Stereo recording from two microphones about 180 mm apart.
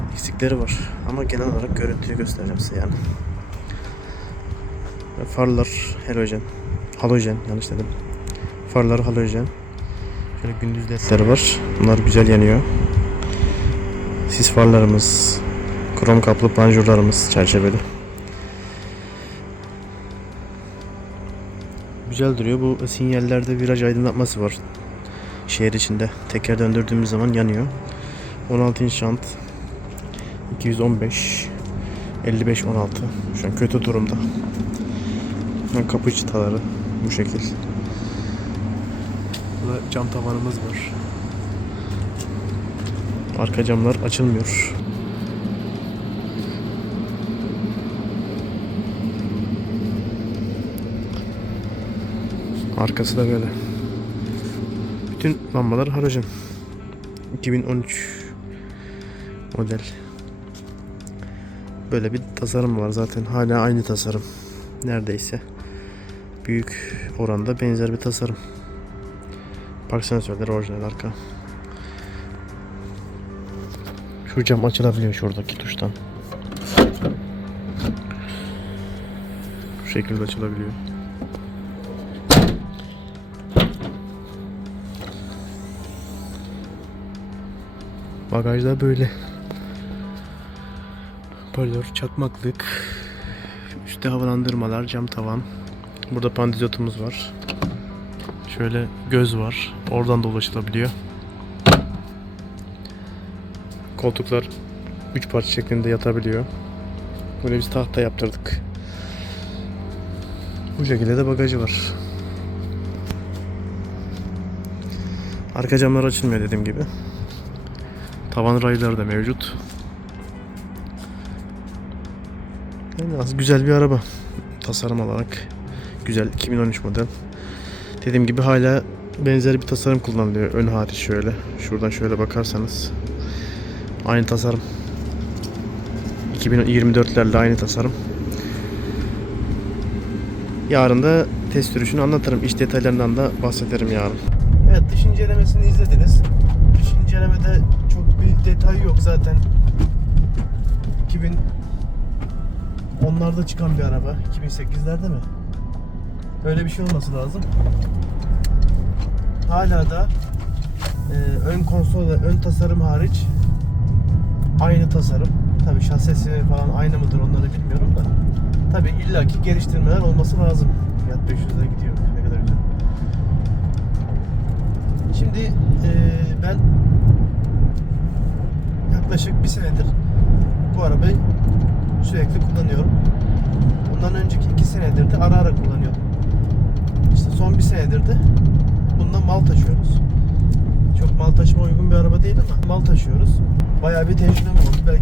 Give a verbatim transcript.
eksikleri var. Ama genel olarak görüntüyü göstereceğim size yani. Farlar halojen. Halojen yanlış dedim. Farlar halojen. Şöyle gündüz ledleri var. Bunlar güzel yanıyor. Sis farlarımız, krom kaplı panjurlarımız çerçeveli. Güzel duruyor. Bu sinyallerde viraj aydınlatması var. Şehir içinde teker döndürdüğümüz zaman yanıyor. on altı inç jant. iki yüz on beş elli beş on altı. Şu an kötü durumda. Kapı çıtaları bu şekil. Burada cam tavanımız var. Arka camlar açılmıyor. Arkası da böyle. Bütün lambalar halojen. iki bin on üç model. Böyle bir tasarım var zaten. Hala aynı tasarım. Neredeyse. Büyük oranda benzer bir tasarım. Park sensörleri orijinal arka. Şu cam açılabiliyor şuradaki tuştan. Bu şekilde açılabiliyor. Bagajda böyle. Hoparlör, çakmaklık. Üstte havalandırmalar, cam tavan. Burada pandizotumuz var. Şöyle göz var. Oradan da ulaşılabiliyor. Koltuklar üç parça şeklinde yatabiliyor. Böyle biz tahta yaptırdık. Bu şekilde de bagajı var. Arka camlar açılmıyor dediğim gibi. Tavan rayları da mevcut. Yani az güzel bir araba. Tasarım olarak güzel. iki bin on üç model. Dediğim gibi hala benzer bir tasarım kullanılıyor. Ön hariç şöyle. Şuradan şöyle bakarsanız. Aynı tasarım. iki bin yirmi dörtlerle aynı tasarım. Yarın da test sürüşünü anlatırım. İç detaylarından da bahsederim yarın. Evet, dış incelemesini izlediniz. Dış incelemede çok bir detay yok zaten. iki bin onlarda çıkan bir araba. iki bin sekizlerde mi? Böyle bir şey olması lazım. Hala da e, ön konsol ve ön tasarım hariç aynı tasarım. Tabii şasisi falan aynı mıdır onları bilmiyorum da. Tabii illaki geliştirmeler olması lazım. Fiyat beş yüze gidiyor. Ne kadar güzel. Şimdi e, ben yaklaşık bir senedir bu arabayı sürekli kullanıyorum. Bundan önceki iki senedir de ara ara kullanıyordum. İşte son bir senedir de bundan mal taşıyoruz. Çok mal taşıma uygun bir araba değil ama mal taşıyoruz. Bayağı bir tecrübem oldu. Belki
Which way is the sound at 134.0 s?
10° left (ahead or behind).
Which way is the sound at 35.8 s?
10° left (ahead or behind).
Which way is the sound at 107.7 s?
15° left (ahead or behind).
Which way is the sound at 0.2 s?
15° left (ahead or behind).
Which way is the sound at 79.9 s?
10° left (ahead or behind).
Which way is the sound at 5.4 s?
15° left (ahead or behind).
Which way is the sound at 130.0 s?
Centre (ahead or behind).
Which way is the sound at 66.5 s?
5° left (ahead or behind).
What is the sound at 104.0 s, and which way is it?
Speech, 10° left (ahead or behind).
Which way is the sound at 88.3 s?
15° left (ahead or behind).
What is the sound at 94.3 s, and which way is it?
Speech, 10° left (ahead or behind).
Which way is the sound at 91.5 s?
5° left (ahead or behind).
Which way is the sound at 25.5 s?
5° left (ahead or behind).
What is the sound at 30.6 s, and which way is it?
Speech, 10° left (ahead or behind).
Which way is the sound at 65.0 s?
10° left (ahead or behind).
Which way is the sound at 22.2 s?
10° left (ahead or behind).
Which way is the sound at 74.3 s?
20° left (ahead or behind).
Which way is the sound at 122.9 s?
10° left (ahead or behind).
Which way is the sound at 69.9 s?
5° left (ahead or behind).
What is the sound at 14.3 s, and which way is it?
Speech, 15° left (ahead or behind).